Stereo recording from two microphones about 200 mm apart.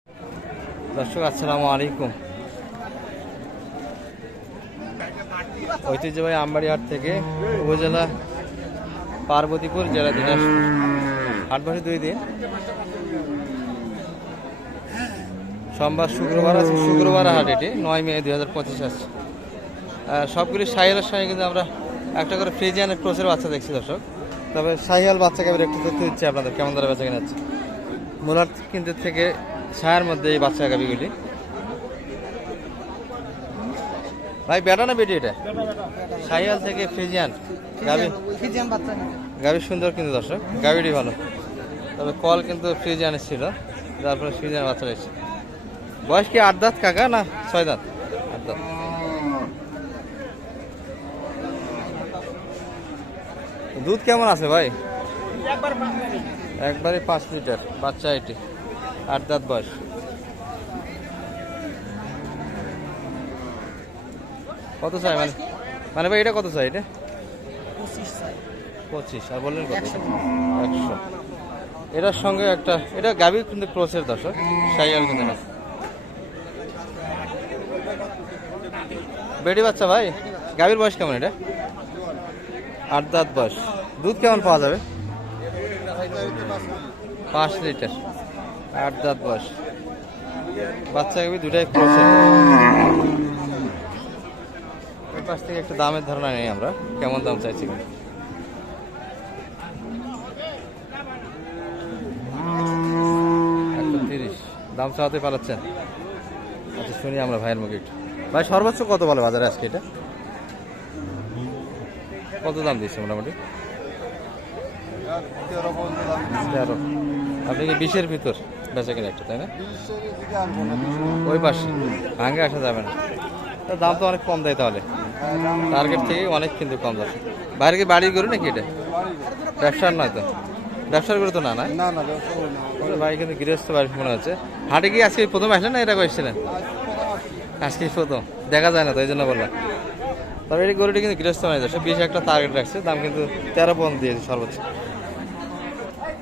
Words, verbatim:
দর্শক আসসালামু আলাইকুম। ঐতিহ্যবাহী আমবাড়িহাট থেকে উপজেলা পার্বতীপুর জেলা দিনাজপুর, হাট বসে দুই দিন, সোমবার শুক্রবার আছে, শুক্রবার হাট এটি নয় মে দুই হাজার পঁচিশ আছে। সবগুলি শাহিয়ালের সঙ্গে কিন্তু আমরা একটা করে ফ্রিজিয়ানের ক্রসের বাচ্চা দেখছি দর্শক। তবে শাহিয়াল বাচ্চাকে আমি একটু তথ্য দিচ্ছি আপনাদের কেমন ধরে বেচা কিনা যাচ্ছে। মূলার কিন্তু থেকে ছায়ার মধ্যে এই বাচ্চা গাভিগুলি। ভাই বেটা না বেটি এটা? শাহিয়াল থেকে ফ্রিজিয়ান গাভি, গাভি সুন্দর কিন্তু দর্শক, গাভিটি ভালো। তবে কল কিন্তু ফ্রিজিয়ানের ছিল, তারপরে ফ্রিজিয়ান বাচ্চা রয়েছে। বয়স কি আট দাঁত কাকা না ছয় দাঁত? আট দাঁত। দুধ কেমন আছে ভাই? একবারে পাঁচ লিটার বাচ্চা এটি, আট দাঁত বয়স। কত চাই মানে মানে ভাই এটা কত চাই? এটা পঁচিশ। আর বললেন কত? একশো। এটার সঙ্গে একটা, এটা গাভি কিন্তু ক্রসের দর্শক, শাহিয়াল কিন্তু না। বেটি বাচ্চা ভাই, গাভীর বয়স কেমন? এটা আট দাঁত বয়স। দুধ কেমন পাওয়া যাবে? পাঁচ লিটার, আট দাঁত বয়স। বাচ্চা গাভী দুটাই ক্রসের। এর পাশ থেকে একটা দামের ধারণা নেই আমরা, কেমন দাম চাইছি। একশো তিরিশ দাম চাওয়াতে পারছেন? আচ্ছা শুনি আমরা ভাইয়ের মুখে একটু। ভাই সর্বোচ্চ কত বলে বাজারে আজকে? এটা কত দাম দিচ্ছে মোটামুটি? তেরো। আপনি কি বিশের ভিতর বেচা কিনা একটা, তাই না? ওই পাশে ভাঙে আসা যাবে না, দাম তো অনেক কম দেয় তাহলে, টার্গেট থেকে অনেক কিন্তু কম যাচ্ছে। বাইরে কি বাড়ির গরু নাকি এটা? ব্যবসার নয় তো? ব্যবসার গরু তো না? না ভাই কিন্তু গৃহস্থ বাড়ি মনে হচ্ছে। হাটে কি আজকে প্রথম আসলেন না এটা এসেছিলেন? আজকে প্রথম, দেখা যায় না তো এই জন্য বললাম। তবে এই গরুটি কিন্তু গৃহস্থ বাড়ি যাচ্ছে, বিশ একটা টার্গেট রাখছে, দাম কিন্তু তেরো পর্যন্ত দিয়েছে সর্বোচ্চ।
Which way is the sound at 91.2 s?
5° left (ahead or behind).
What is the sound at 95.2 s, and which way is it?
A man's voice, 5° left (ahead or behind).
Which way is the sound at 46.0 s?
5° left (ahead or behind).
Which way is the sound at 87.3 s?
Centre (ahead or behind).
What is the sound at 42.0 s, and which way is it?
A man's voice, centre (ahead or behind).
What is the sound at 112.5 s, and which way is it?
Speech, 5° right (ahead or behind).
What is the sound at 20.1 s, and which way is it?
A man's voice, centre (ahead or behind).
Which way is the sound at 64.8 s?
5° left (ahead or behind).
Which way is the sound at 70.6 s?
5° left (ahead or behind).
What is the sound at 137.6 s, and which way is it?
A man's voice, centre (ahead or behind).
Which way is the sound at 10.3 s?
60° right (ahead or behind).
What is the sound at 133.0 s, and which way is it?
A man's voice, 10° left (ahead or behind).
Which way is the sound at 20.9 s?
5° left (ahead or behind).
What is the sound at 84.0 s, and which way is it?
A man's voice, 10° left (ahead or behind).